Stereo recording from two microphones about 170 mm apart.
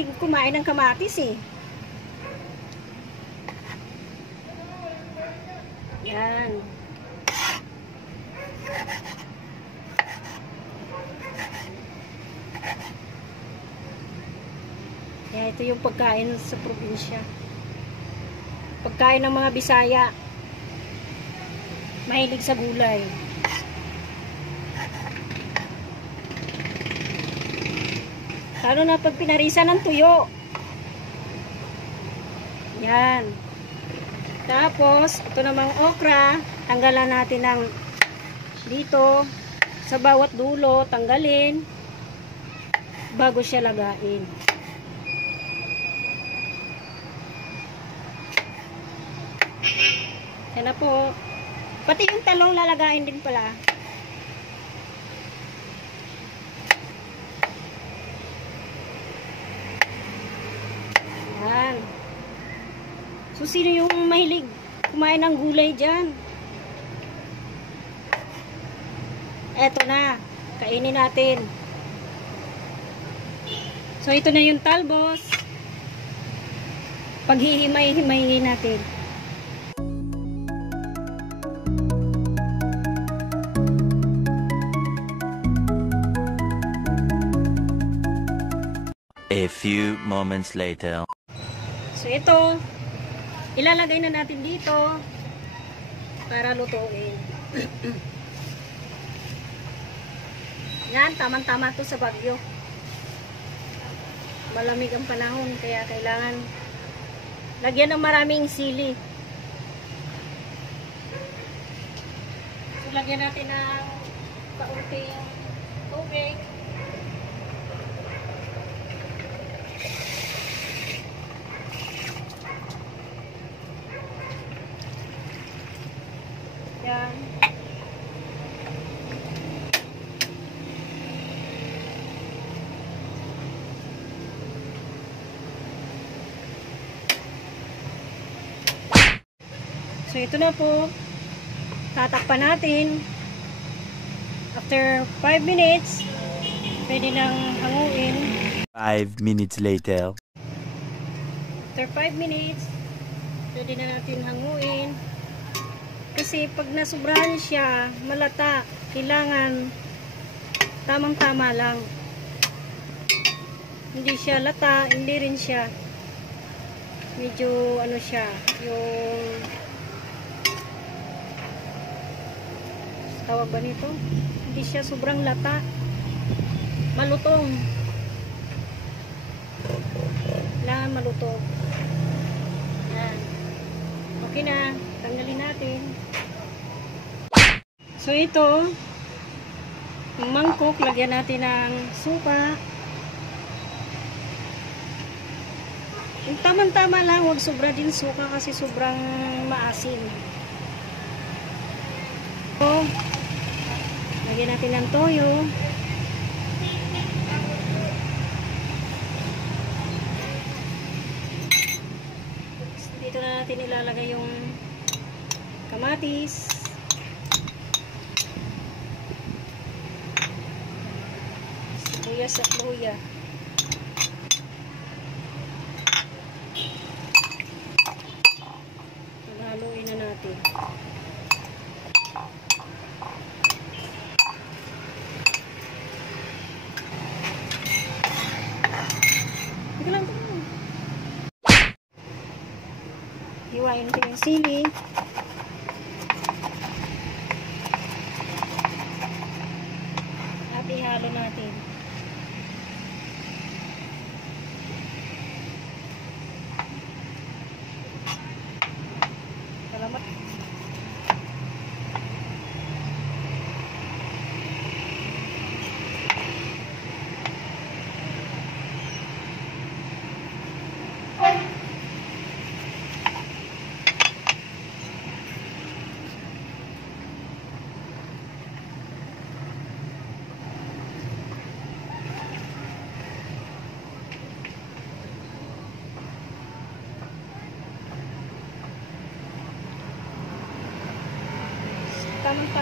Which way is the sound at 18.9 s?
65° left (ahead or behind).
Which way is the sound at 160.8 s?
65° left (ahead or behind).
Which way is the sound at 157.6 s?
60° left (ahead or behind).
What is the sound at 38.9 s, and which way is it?
Speech, 90° left.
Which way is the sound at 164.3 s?
60° left (ahead or behind).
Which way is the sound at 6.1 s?
85° left.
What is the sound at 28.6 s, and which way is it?
Speech, 55° left (ahead or behind).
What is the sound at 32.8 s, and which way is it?
Speech, 90° left.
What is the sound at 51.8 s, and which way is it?
A woman's voice, 70° left (ahead or behind).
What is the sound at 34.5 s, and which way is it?
Speech, 80° left.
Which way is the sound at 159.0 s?
60° left (ahead or behind).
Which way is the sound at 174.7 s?
60° left (ahead or behind).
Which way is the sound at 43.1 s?
70° left (ahead or behind).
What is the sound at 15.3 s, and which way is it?
A woman's voice, 75° left (ahead or behind).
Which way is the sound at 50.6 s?
80° left.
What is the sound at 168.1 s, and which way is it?
Speech, 65° left (ahead or behind).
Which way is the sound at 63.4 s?
75° left (ahead or behind).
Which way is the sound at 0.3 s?
70° left (ahead or behind).